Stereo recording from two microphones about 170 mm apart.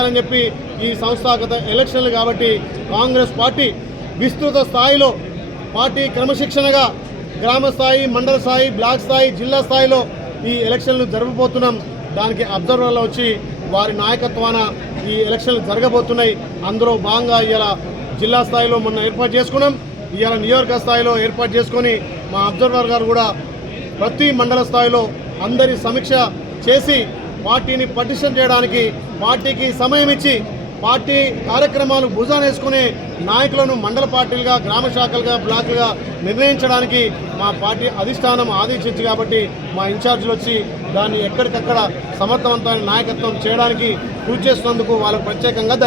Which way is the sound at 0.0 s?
25° right (ahead or behind).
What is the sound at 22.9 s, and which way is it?
A man's voice, 25° right (ahead or behind).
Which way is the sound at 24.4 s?
25° right (ahead or behind).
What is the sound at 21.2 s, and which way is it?
A man's voice, 20° right (ahead or behind).